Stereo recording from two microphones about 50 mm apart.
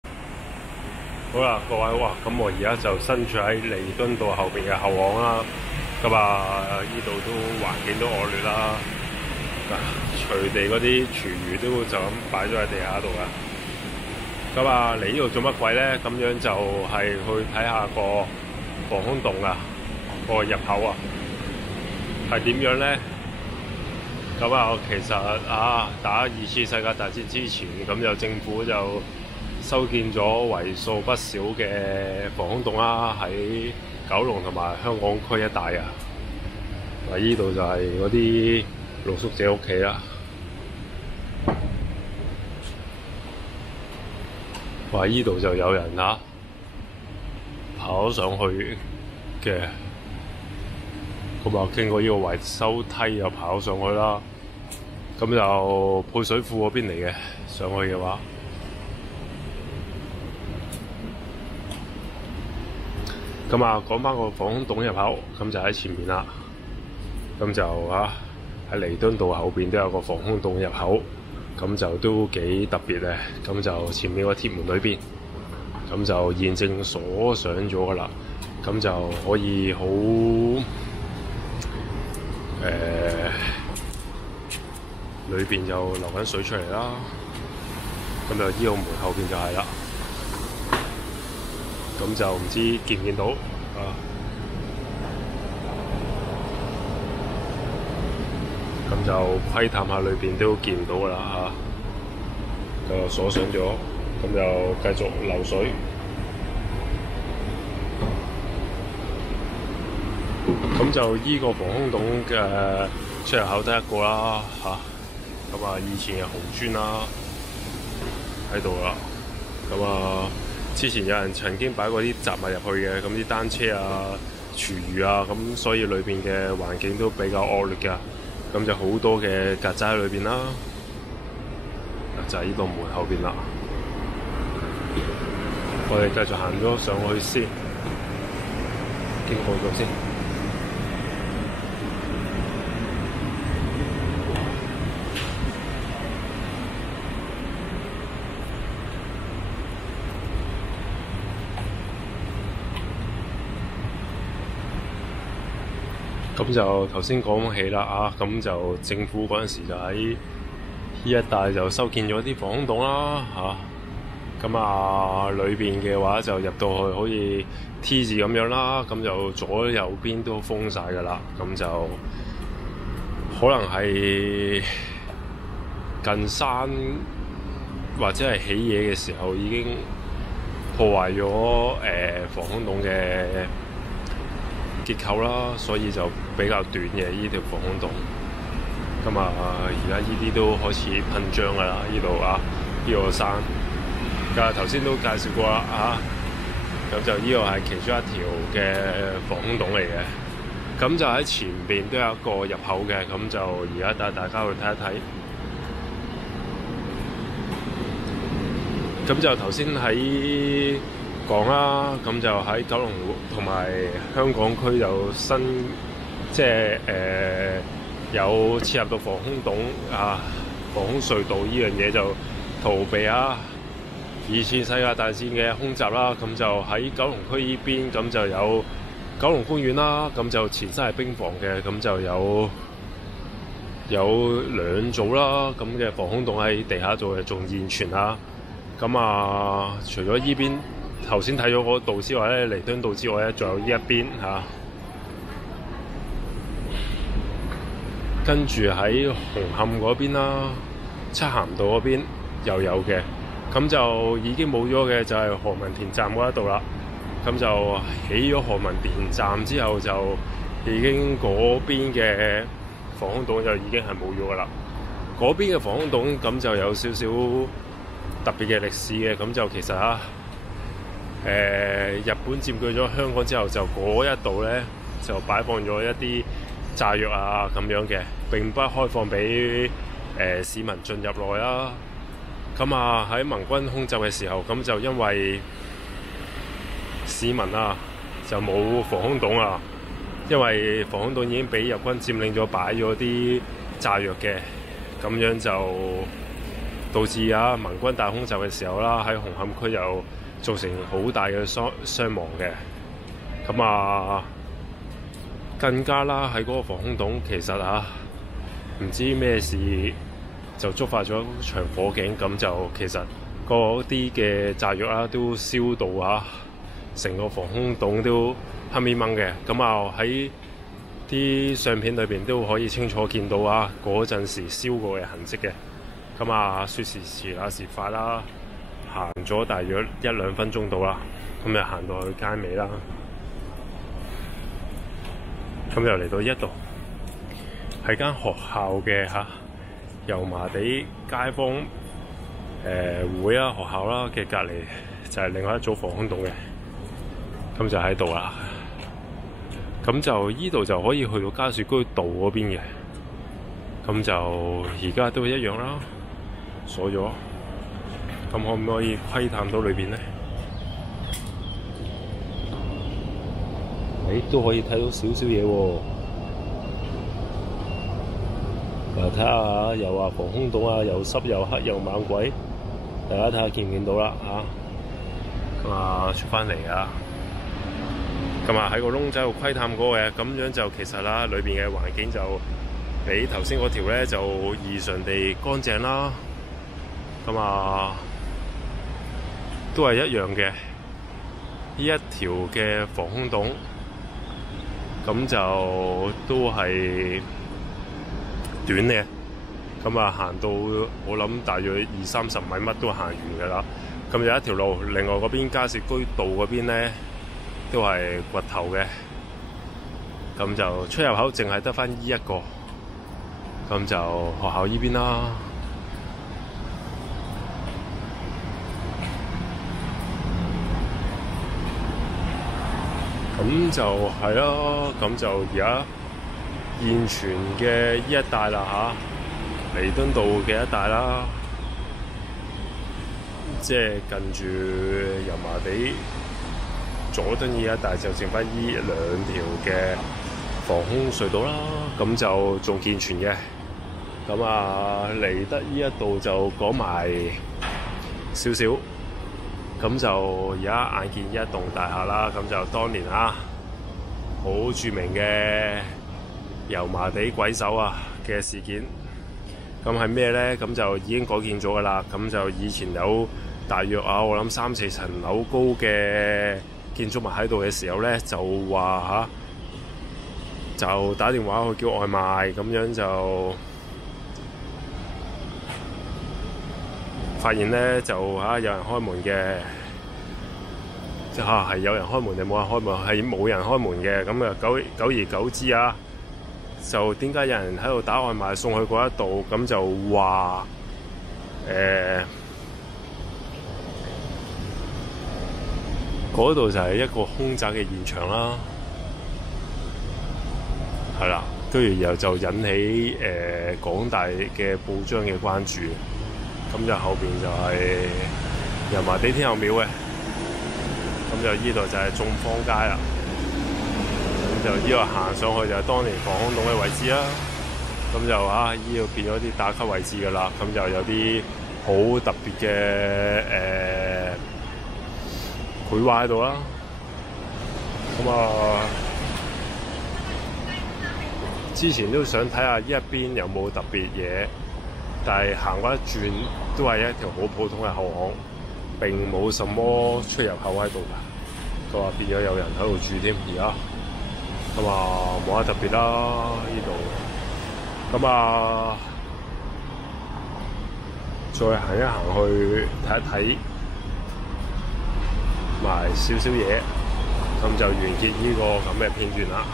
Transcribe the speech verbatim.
好啦，各位哇，咁我而家就身處喺彌敦道後邊嘅後巷啦。咁啊，呢度都環境都惡劣啦，隨地嗰啲廚餘都就咁擺咗喺地下度噶。咁啊，嚟呢度做乜鬼咧？咁樣就係去睇下個防空洞啊，個入口啊，係點樣咧？咁啊，其實啊，打二次世界大戰之前，咁就政府就修建咗為數不少嘅防空洞啦，喺九龍同埋香港區一帶啊。嗱，呢度就係嗰啲露宿者屋企啦。哇！呢度就有人啊跑上去嘅，咁啊經過呢個維修梯又跑上去啦。咁就配水庫嗰邊嚟嘅，上去嘅話。咁啊，講翻個防空洞入口，咁就喺前面啦。咁就啊喺彌敦道後邊都有個防空洞入口，咁就都幾特別咧。咁就前面個鐵門裏邊，咁就現正鎖上咗噶啦。咁就可以好誒，裏、呃、邊就流緊水出嚟啦。咁就呢個門後邊就係啦。咁就唔知見唔見到啊？咁就窺探下裏邊都見唔到噶啦嚇，就鎖上咗，咁就繼續流水。咁就依個防空洞嘅出入口得一個啦嚇，咁啊以前嘅紅磚啦喺度啦，咁啊。之前有人曾經擺過啲雜物入去嘅，咁啲單車啊、廚餘啊，咁所以裏邊嘅環境都比較惡劣㗎。咁就好多嘅曱甴喺裏邊啦，就係呢個門後邊啦。我哋繼續行咗上去先，經過咗先。咁就頭先講起啦啊，咁就政府嗰陣時就喺呢一帶就修建咗啲防空洞啦嚇。咁啊裏邊嘅話就入到去好似 T 字咁樣啦，咁就左右邊都封晒㗎啦。咁就可能係近山或者係起嘢嘅時候已經破壞咗誒、呃、防空洞嘅結構啦，所以就比較短嘅呢條防空洞。咁啊，而家呢啲都開始噴漿噶啦，呢度啊，呢、呢個山。咁頭先都介紹過啦，啊，咁就呢個係其中一條嘅防空洞嚟嘅。咁就喺前邊都有一個入口嘅，咁就而家帶大家去睇一睇。咁就頭先喺講啦，咁就喺九龍同埋香港區有新，即係誒、呃、有切入到防空洞啊，防空隧道呢樣嘢就逃避啊二次世界大戰嘅空襲啦。咁就喺九龍區呢邊，咁就有九龍公園啦，咁就前身係兵房嘅，咁就有有兩組啦，咁嘅防空洞喺地下度仲現存啦。咁啊，除咗依邊頭先睇咗嗰度之外咧，彌敦道之外咧，仲有呢一邊嚇、啊。跟住喺紅磡嗰邊啦，漆咸道嗰邊又有嘅。咁就已經冇咗嘅就係何文田站嗰一度啦。咁就起咗何文田站之後，就已經嗰邊嘅防空洞就已經係冇咗噶啦。嗰邊嘅防空洞咁就有少少特別嘅歷史嘅。咁就其實啊〜誒、呃、日本佔據咗香港之後，就嗰一度咧就擺放咗一啲炸藥啊咁樣嘅，並不開放俾誒、呃、市民進入內啦。咁啊喺盟軍空襲嘅時候，咁就因為 市民啊就冇防空洞啊，因為防空洞已經俾日軍佔領咗，擺咗啲炸藥嘅，咁樣就導致啊盟軍大空襲嘅時候啦，喺紅磡區又造成好大嘅傷傷亡嘅。咁啊更加啦喺嗰個防空洞，其實啊唔知咩事就觸發咗場火警，咁就其實嗰啲嘅炸藥啦都燒到啊成個防空洞都黑咪掹嘅。咁啊喺啲相片裏邊都可以清楚見到啊嗰陣時燒過嘅痕跡嘅。咁啊說時遲那時快啦，行咗大約一兩分鐘到啦，咁就行到去街尾啦，咁又嚟到一度係間學校嘅嚇、啊、油麻地街坊誒、呃、會啊學校啦嘅隔離就係另外一組防空洞嘅，咁就喺度啦。咁就依度就可以去到加士居道嗰邊嘅，咁就而家都一樣啦，鎖咗。咁可唔可以窺探到裏邊呢？誒，都可以睇到少少嘢喎。嗱，睇下又話防空洞啊，又濕又黑又猛鬼，大家睇下見唔見到啦嚇？咁啊出翻嚟啊！咁啊喺個窿仔度窺探過嘅，咁樣就其實啦，裏邊嘅環境就比頭先嗰條咧就異常地乾淨啦。咁啊都係一樣嘅，呢一條嘅防空洞，咁就都係短嘅。咁啊行到我諗大約二三十米，乜都行完㗎啦。咁有一條路，另外嗰邊加士居道嗰邊咧，都係掘頭嘅，咁就出入口淨係得返依一個，咁就學校依邊啦。咁就係咯，咁就而家現存嘅依一帶啦嚇，彌敦道嘅一帶啦，即係近住油麻地佐敦呢一帶就剩翻依兩條嘅防空隧道啦，咁就仲健全嘅。咁啊嚟得呢一度就講埋少少，咁就而家眼見一棟大廈啦，咁就當年啊好著名嘅油麻地鬼手啊嘅事件。咁係咩呢？咁就已經改建咗噶啦，咁就以前有大約啊我諗三四層樓高嘅建築物喺度嘅時候呢，就話嚇，就打電話去叫外賣，咁樣就發現呢，就嚇有人開門嘅，即係係有人開門定冇人開門？係冇人開門嘅。咁啊久久而久之啊，就點解有人喺度打外賣送去嗰一度？咁就話誒。嗰度就係一個凶宅嘅現場啦，係啦，跟住又就引起誒、呃、廣大嘅報章嘅關注，咁就後邊就係油麻地天后廟嘅，咁就依度就係眾坊街啦，咁就依度行上去就係當年防空洞嘅位置啦，咁就啊依度變咗啲打卡位置噶啦，咁就有啲好特別嘅誒。呃繪畫喺度啦，咁啊，之前都想睇下呢一邊有冇特別嘢，但係行過一轉都係一條好普通嘅後巷，並冇什麼出入口喺度㗎。佢話變咗有人喺度住添，而家咁啊冇乜特別啦呢度，咁啊再行一行去睇一睇。埋少少嘢，咁就完結呢個咁嘅片段啦。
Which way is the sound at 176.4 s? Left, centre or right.
Left.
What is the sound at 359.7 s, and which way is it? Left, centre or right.
Speech, centre.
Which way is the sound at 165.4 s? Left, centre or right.
Left.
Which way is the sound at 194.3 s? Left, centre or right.
Left.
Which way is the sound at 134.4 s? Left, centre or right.
Centre.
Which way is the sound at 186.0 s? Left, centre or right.
Left.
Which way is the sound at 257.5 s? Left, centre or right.
Left.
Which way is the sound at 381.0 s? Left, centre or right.
Left.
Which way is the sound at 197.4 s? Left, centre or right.
Left.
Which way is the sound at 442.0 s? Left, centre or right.
Left.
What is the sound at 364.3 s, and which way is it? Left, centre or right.
Speech, left.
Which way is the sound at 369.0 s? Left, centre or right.
Left.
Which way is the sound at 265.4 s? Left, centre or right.
Left.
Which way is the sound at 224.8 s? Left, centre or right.
Left.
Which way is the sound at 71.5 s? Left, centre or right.
Left.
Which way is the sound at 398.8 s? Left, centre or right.
Left.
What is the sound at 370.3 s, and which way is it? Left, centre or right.
Speech, left.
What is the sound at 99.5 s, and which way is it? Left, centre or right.
Speech, left.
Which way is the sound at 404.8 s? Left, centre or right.
Left.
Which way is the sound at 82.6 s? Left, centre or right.
Left.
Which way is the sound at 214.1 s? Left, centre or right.
Left.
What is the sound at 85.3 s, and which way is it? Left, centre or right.
Speech, left.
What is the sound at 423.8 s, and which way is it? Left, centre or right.
Speech, left.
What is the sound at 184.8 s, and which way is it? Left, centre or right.
Speech, centre.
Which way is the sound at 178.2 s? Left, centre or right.
Left.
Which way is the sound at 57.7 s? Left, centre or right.
Left.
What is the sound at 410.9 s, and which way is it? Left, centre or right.
Speech, left.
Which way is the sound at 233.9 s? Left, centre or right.
Left.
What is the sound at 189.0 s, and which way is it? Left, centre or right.
Speech, left.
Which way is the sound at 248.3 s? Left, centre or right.
Left.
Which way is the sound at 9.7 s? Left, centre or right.
Left.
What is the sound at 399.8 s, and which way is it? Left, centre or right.
Speech, left.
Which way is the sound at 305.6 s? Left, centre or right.
Left.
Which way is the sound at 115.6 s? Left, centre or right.
Left.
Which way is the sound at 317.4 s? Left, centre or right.
Left.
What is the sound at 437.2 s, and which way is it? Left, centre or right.
Speech, left.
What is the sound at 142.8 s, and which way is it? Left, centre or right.
Vehicle, left.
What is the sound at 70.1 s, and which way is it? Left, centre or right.
Speech, left.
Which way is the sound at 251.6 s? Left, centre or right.
Left.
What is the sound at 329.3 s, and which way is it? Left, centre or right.
Speech, left.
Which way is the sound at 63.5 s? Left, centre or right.
Left.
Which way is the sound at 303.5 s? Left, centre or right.
Left.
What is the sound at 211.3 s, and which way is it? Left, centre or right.
Speech, left.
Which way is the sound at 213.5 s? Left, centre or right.
Centre.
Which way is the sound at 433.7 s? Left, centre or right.
Left.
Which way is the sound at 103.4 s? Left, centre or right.
Left.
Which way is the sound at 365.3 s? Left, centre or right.
Left.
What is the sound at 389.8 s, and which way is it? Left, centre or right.
Speech, left.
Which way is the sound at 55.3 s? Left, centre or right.
Left.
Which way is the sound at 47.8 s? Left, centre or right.
Left.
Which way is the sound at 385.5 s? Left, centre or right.
Left.